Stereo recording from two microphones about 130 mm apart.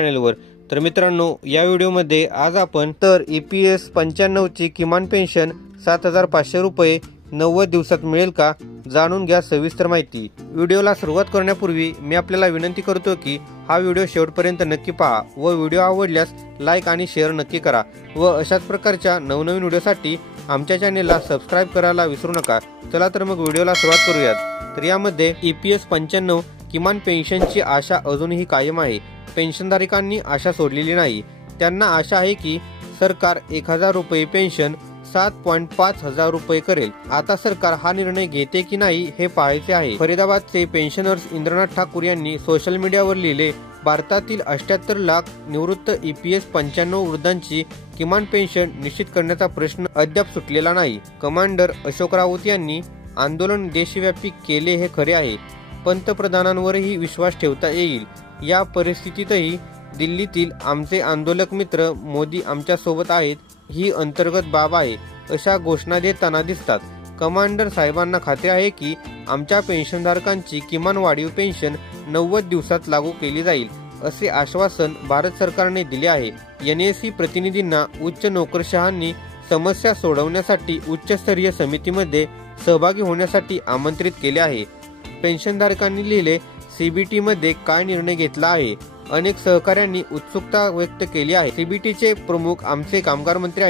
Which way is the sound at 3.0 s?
30° left (ahead or behind).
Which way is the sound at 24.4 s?
Centre (ahead or behind).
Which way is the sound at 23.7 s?
Centre (ahead or behind).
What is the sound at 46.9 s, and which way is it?
Speech, 45° left (ahead or behind).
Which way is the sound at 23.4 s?
30° left (ahead or behind).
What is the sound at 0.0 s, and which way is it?
Speech, 60° left (ahead or behind).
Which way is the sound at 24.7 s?
30° left (ahead or behind).